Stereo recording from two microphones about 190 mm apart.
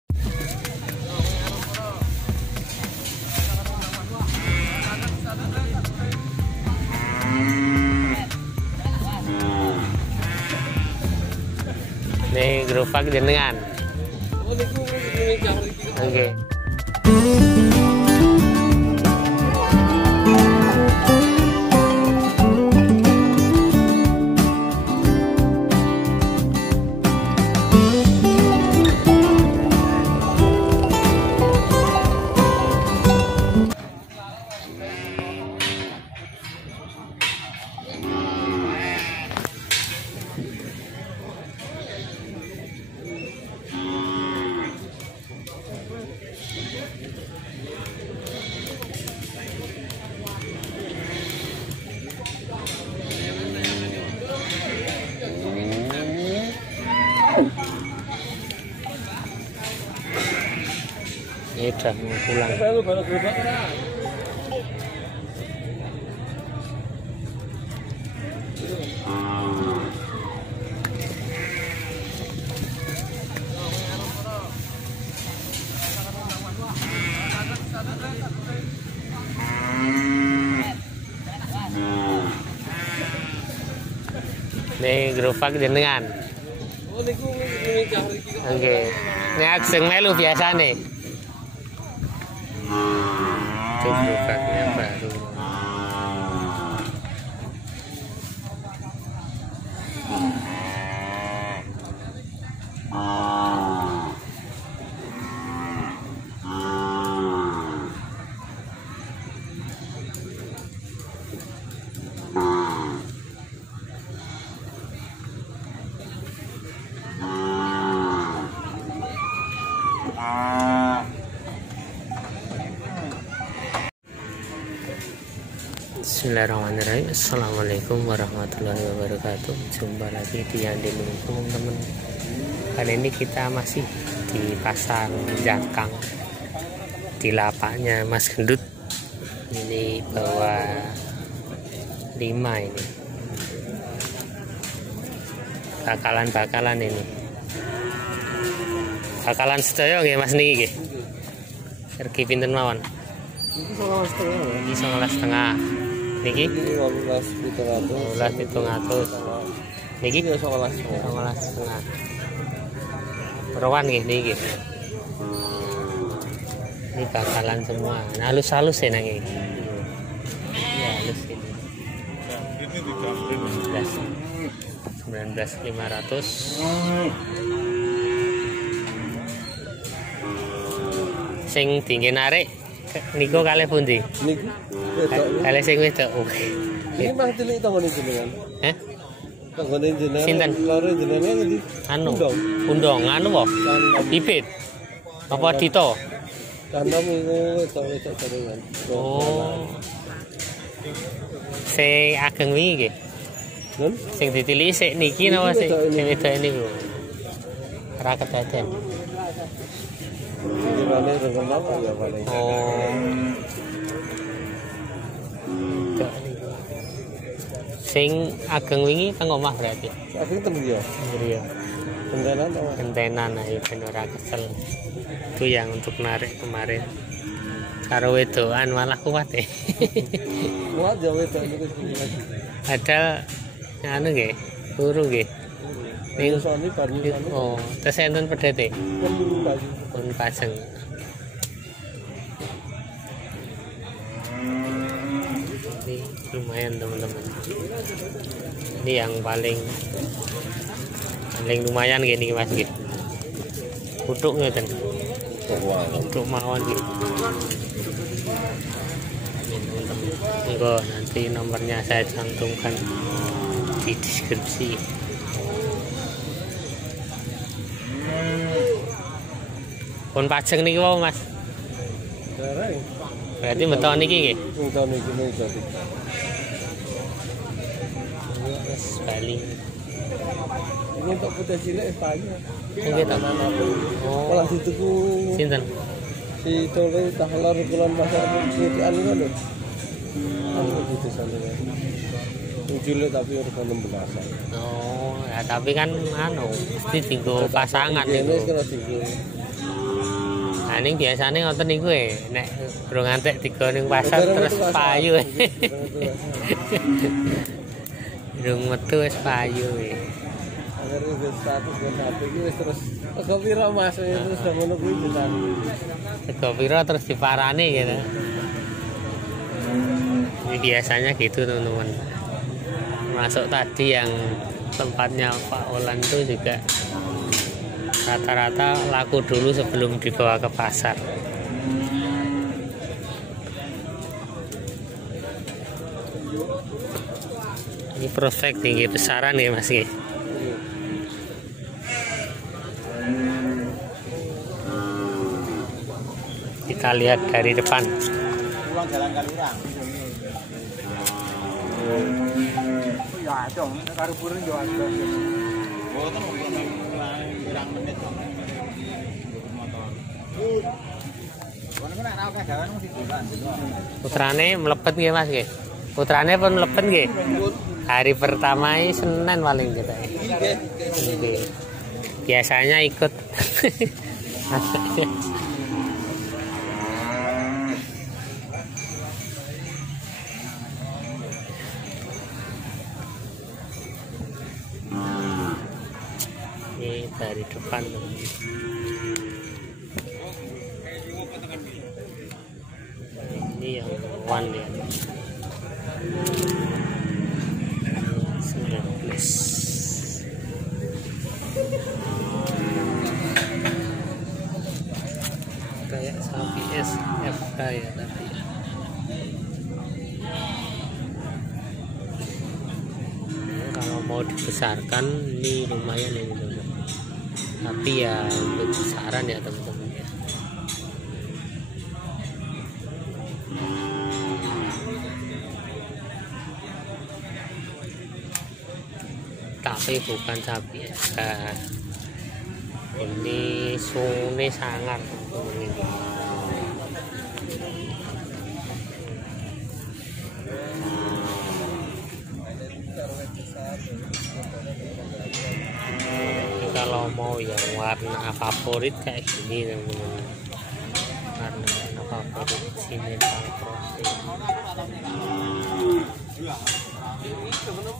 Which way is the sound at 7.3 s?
40° left (ahead or behind).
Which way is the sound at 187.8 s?
10° right (ahead or behind).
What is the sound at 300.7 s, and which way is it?
A man's voice, 15° right (ahead or behind).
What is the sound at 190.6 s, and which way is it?
A man's voice, 45° right (ahead or behind).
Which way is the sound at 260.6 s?
5° right (ahead or behind).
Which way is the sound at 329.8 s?
10° right (ahead or behind).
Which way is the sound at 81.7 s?
60° left (ahead or behind).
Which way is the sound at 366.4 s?
10° left (ahead or behind).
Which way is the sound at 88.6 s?
20° left (ahead or behind).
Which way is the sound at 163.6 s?
5° right (ahead or behind).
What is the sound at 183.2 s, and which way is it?
Speech, 10° right (ahead or behind).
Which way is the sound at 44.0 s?
65° left (ahead or behind).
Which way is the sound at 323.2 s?
35° right (ahead or behind).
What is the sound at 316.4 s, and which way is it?
Speech, 20° right (ahead or behind).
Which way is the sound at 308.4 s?
5° right (ahead or behind).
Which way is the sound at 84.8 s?
5° left (ahead or behind).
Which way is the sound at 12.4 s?
5° left (ahead or behind).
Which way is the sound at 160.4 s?
25° right (ahead or behind).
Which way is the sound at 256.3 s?
15° right (ahead or behind).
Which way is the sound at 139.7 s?
15° right (ahead or behind).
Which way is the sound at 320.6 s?
5° right (ahead or behind).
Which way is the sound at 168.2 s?
30° right (ahead or behind).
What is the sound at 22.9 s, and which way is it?
Music, centre (ahead or behind).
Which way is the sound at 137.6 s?
40° right (ahead or behind).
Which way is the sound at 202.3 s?
15° right (ahead or behind).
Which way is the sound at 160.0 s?
10° right (ahead or behind).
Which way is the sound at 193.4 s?
35° right (ahead or behind).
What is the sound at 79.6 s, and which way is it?
Moo, 45° left (ahead or behind).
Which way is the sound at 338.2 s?
15° right (ahead or behind).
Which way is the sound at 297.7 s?
10° right (ahead or behind).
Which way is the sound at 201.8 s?
10° left (ahead or behind).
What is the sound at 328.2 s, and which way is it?
Speech, 35° right (ahead or behind).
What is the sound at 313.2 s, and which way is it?
A man's voice, 50° right (ahead or behind).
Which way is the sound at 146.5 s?
25° right (ahead or behind).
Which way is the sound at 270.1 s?
5° right (ahead or behind).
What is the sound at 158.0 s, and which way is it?
Speech, 5° right (ahead or behind).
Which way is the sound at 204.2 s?
15° right (ahead or behind).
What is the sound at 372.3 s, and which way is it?
Speech, 10° right (ahead or behind).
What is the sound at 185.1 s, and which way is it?
Speech, 10° right (ahead or behind).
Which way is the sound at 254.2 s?
10° right (ahead or behind).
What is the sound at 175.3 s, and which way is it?
Speech, centre (ahead or behind).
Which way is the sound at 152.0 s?
Centre (ahead or behind).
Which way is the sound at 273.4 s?
5° right (ahead or behind).